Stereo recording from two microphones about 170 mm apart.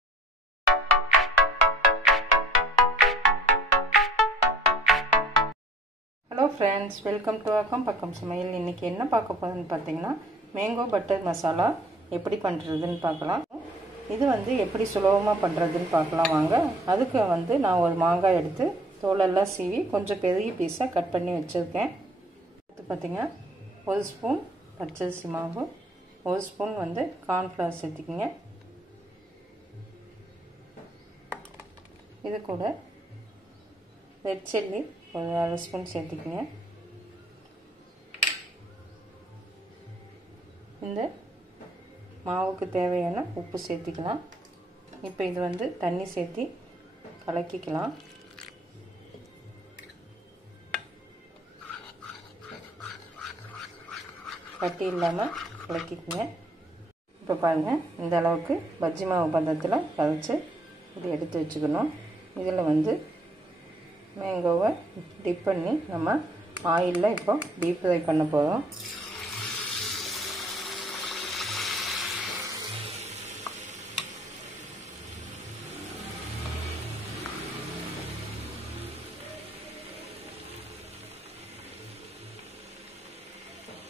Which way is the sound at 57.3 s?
15° right (ahead or behind).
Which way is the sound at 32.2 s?
25° right (ahead or behind).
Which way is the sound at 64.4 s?
15° right (ahead or behind).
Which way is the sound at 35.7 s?
Centre (ahead or behind).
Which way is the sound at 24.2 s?
5° right (ahead or behind).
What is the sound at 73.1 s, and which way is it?
Frying, 45° right (ahead or behind).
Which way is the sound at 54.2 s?
Centre (ahead or behind).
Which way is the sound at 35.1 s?
15° right (ahead or behind).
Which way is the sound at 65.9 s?
10° right (ahead or behind).